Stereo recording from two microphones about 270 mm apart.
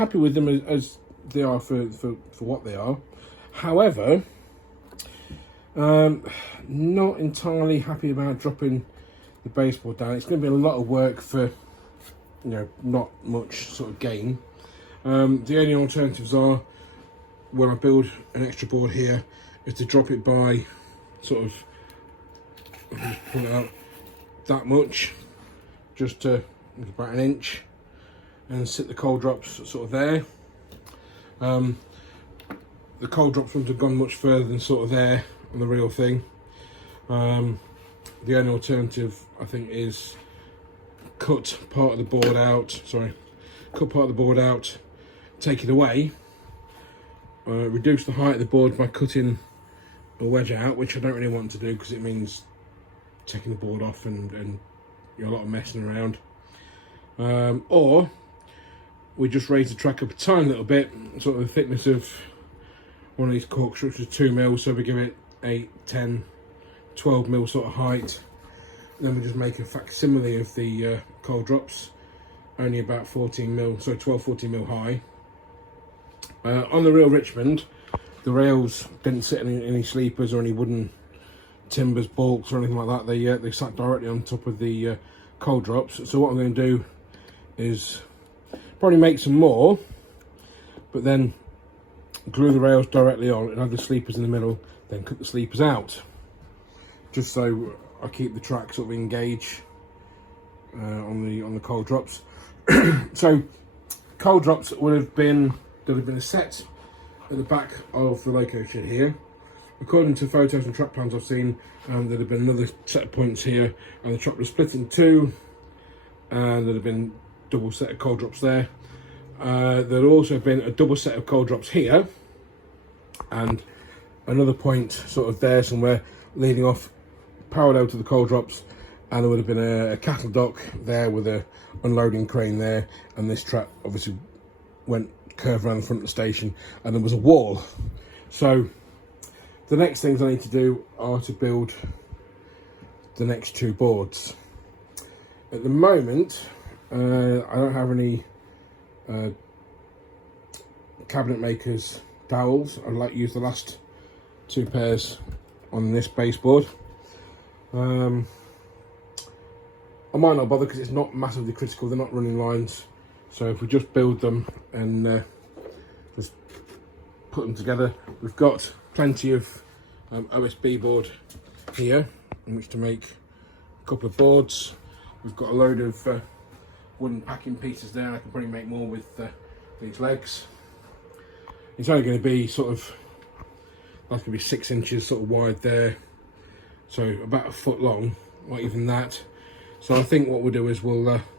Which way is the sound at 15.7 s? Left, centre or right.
Centre.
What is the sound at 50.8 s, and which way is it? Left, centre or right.
Speech, centre.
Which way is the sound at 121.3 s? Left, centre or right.
Right.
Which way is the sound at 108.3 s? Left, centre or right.
Right.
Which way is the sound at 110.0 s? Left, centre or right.
Centre.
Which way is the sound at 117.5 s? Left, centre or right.
Centre.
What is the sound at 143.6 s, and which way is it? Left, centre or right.
Speech, centre.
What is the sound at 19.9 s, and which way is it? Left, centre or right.
Speech, right.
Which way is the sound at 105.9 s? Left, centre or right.
Centre.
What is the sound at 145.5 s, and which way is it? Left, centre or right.
Speech, centre.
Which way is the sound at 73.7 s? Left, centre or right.
Centre.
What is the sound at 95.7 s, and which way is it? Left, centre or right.
Speech, centre.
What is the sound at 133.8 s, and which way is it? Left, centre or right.
Speech, centre.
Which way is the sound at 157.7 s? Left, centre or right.
Centre.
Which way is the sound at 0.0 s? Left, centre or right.
Centre.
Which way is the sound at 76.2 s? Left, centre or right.
Centre.